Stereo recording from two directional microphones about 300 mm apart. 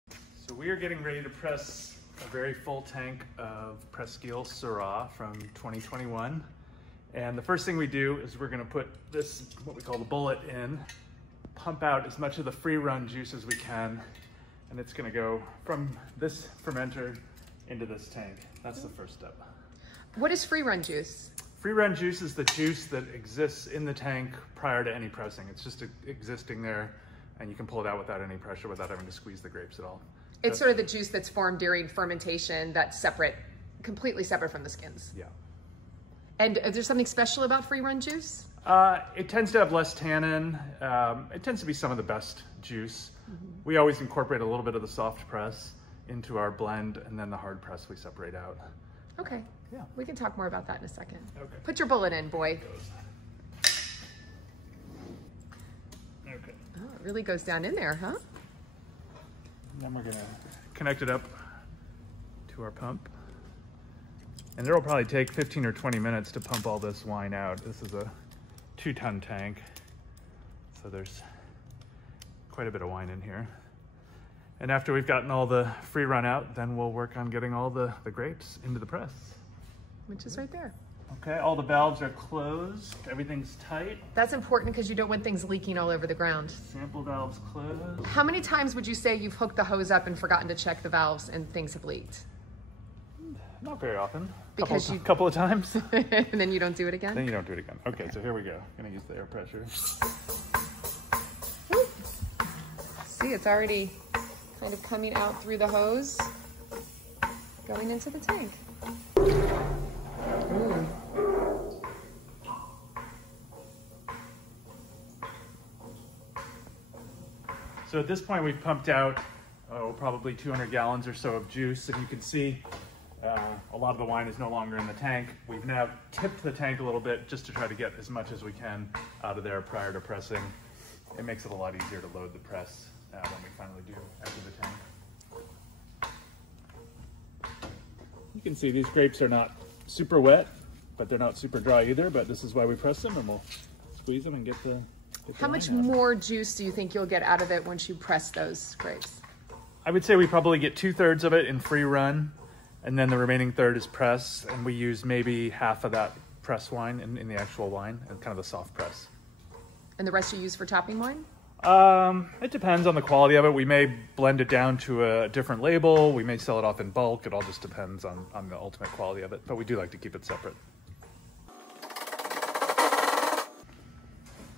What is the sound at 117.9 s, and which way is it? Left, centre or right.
Speech, centre.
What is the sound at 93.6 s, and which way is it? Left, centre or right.
Speech, centre.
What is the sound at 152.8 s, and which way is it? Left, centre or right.
Speech, centre.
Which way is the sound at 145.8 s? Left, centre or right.
Centre.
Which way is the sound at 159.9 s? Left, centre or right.
Centre.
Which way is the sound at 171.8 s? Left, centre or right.
Centre.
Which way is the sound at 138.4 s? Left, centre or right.
Left.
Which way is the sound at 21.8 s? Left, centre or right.
Centre.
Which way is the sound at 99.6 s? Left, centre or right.
Centre.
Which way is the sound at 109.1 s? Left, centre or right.
Centre.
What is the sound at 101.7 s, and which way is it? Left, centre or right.
Music, centre.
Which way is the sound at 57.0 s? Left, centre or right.
Centre.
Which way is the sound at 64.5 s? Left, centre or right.
Centre.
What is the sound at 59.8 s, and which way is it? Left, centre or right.
Speech, left.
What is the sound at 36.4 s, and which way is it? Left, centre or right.
A woman's voice, centre.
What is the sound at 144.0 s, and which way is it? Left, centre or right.
Speech, left.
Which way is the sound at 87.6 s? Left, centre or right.
Centre.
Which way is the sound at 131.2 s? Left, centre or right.
Centre.